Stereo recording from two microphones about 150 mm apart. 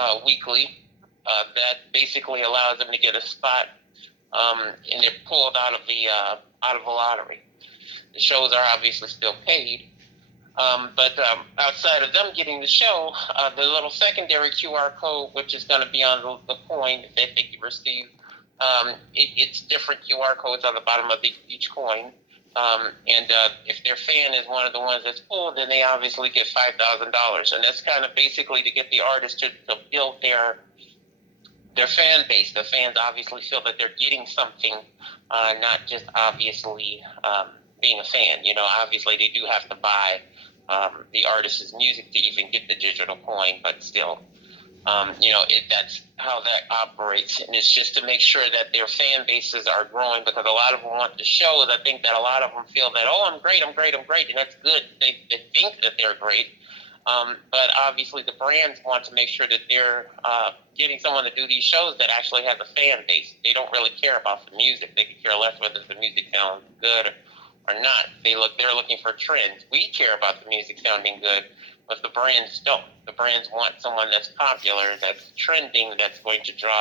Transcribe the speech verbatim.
uh, weekly. Uh, that basically allows them to get a spot, um, and they're pulled out of the uh, out of the lottery. The shows are obviously still paid, um, but um, outside of them getting the show, uh, the little secondary Q R code, which is going to be on the, the coin that they receive, um, it, it's different Q R codes on the bottom of the, each coin. Um, and uh, if their fan is one of the ones that's pulled, then they obviously get five thousand dollars, and that's kind of basically to get the artist to, to build their their fan base. The fans obviously feel that they're getting something, uh, not just obviously um, being a fan. You know, obviously they do have to buy um, the artist's music to even get the digital coin, but still, um, you know, it, that's how that operates. And it's just to make sure that their fan bases are growing, because a lot of them want the shows. I think that a lot of them feel that, oh, I'm great, I'm great, I'm great, and that's good. They, they think that they're great. Um, but obviously the brands want to make sure that they're uh, getting someone to do these shows that actually has a fan base. They don't really care about the music. They can care less whether the music sounds good or, or not. They look, they're looking for trends. We care about the music sounding good, but the brands don't. The brands want someone that's popular, that's trending, that's going to draw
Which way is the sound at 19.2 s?
35° right (ahead or behind).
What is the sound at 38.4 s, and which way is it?
A man's voice, 35° right (ahead or behind).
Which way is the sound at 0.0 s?
35° right (ahead or behind).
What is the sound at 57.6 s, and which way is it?
Speech, 35° right (ahead or behind).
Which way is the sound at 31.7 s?
40° right (ahead or behind).